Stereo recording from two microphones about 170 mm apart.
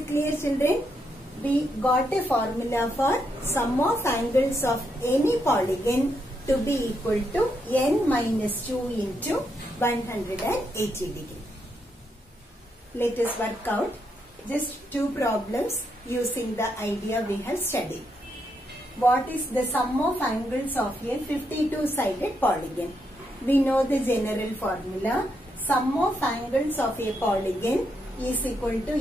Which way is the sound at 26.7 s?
10° left (ahead or behind).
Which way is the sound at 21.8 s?
10° left (ahead or behind).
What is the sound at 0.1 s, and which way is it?
A woman's voice, 15° left (ahead or behind).